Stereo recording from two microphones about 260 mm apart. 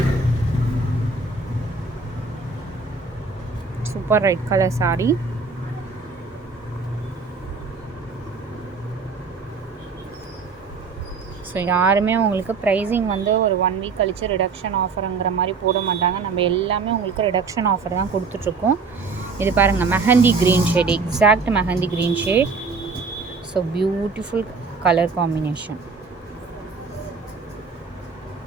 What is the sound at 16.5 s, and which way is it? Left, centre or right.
A woman's voice, centre.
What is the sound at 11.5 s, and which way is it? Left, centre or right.
Speech, centre.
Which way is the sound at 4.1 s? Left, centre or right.
Centre.